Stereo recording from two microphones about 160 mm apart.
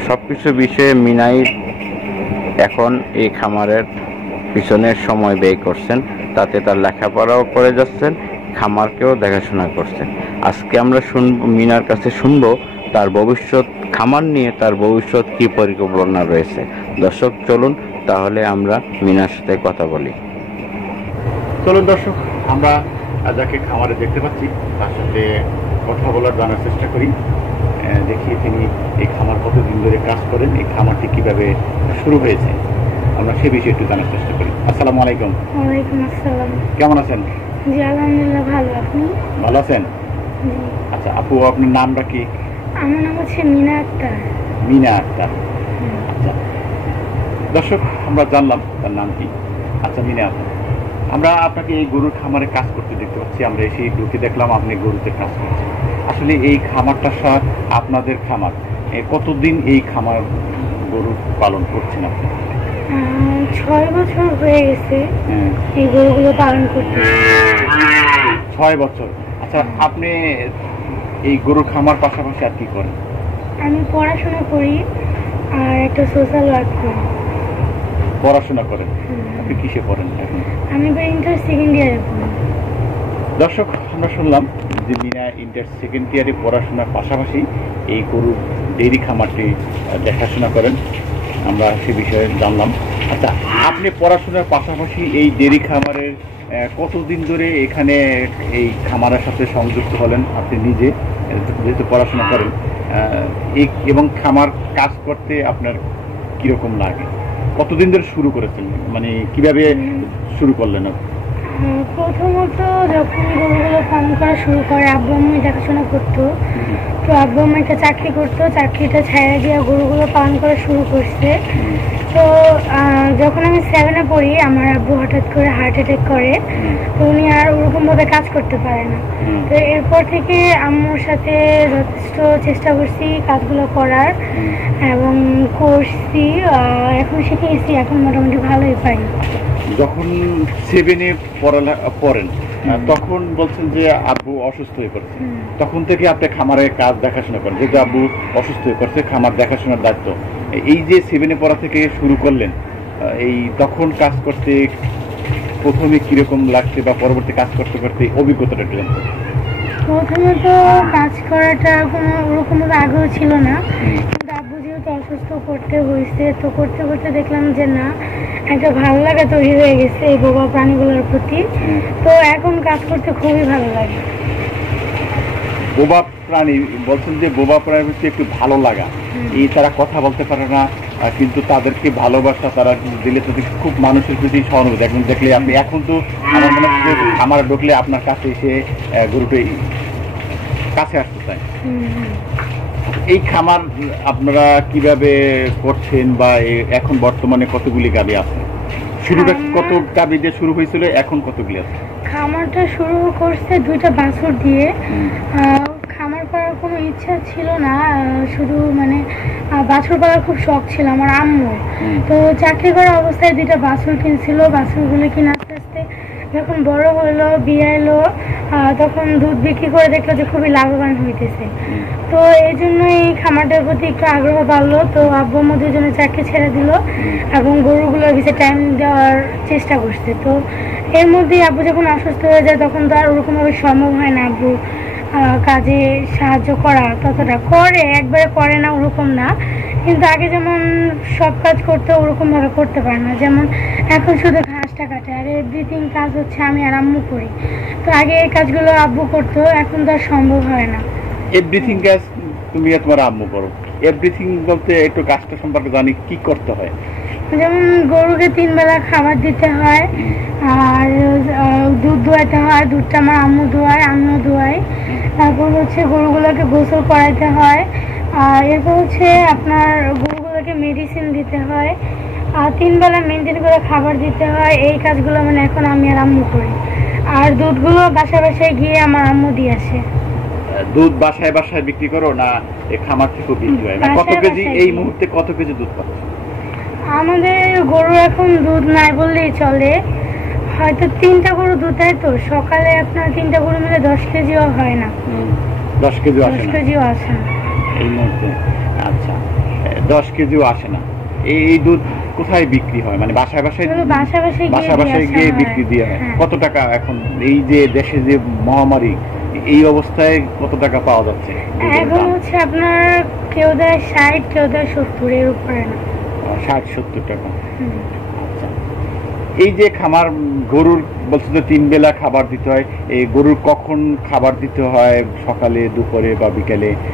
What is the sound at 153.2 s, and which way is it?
A man's voice, 65° left (ahead or behind).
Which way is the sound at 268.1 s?
5° left (ahead or behind).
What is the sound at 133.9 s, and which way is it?
Speech, centre (ahead or behind).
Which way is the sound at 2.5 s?
15° left (ahead or behind).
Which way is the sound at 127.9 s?
Centre (ahead or behind).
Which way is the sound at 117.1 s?
Centre (ahead or behind).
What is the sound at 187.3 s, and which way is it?
Speech, 60° left (ahead or behind).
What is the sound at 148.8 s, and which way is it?
A man's voice, 60° left (ahead or behind).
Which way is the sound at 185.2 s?
60° left (ahead or behind).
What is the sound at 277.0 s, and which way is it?
Speech, 5° left (ahead or behind).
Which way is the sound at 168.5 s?
Centre (ahead or behind).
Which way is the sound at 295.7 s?
60° left (ahead or behind).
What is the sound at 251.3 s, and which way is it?
Speech, 65° left (ahead or behind).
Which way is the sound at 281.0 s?
65° left (ahead or behind).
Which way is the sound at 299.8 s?
60° left (ahead or behind).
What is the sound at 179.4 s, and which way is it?
Speech, 55° left (ahead or behind).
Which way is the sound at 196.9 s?
50° left (ahead or behind).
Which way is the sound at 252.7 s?
65° left (ahead or behind).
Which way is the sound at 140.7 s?
70° left (ahead or behind).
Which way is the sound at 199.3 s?
60° left (ahead or behind).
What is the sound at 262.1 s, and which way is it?
Speech, 5° left (ahead or behind).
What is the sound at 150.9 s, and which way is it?
Speech, 70° left (ahead or behind).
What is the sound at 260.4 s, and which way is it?
Female singing, 10° left (ahead or behind).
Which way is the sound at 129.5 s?
Centre (ahead or behind).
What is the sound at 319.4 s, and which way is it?
A man's voice, 60° left (ahead or behind).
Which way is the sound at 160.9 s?
5° left (ahead or behind).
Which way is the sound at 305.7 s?
60° left (ahead or behind).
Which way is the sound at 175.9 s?
65° left (ahead or behind).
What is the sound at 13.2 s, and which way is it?
A man's voice, 25° left (ahead or behind).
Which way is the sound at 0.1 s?
15° left (ahead or behind).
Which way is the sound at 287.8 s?
Centre (ahead or behind).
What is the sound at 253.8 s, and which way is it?
Speech, 80° left.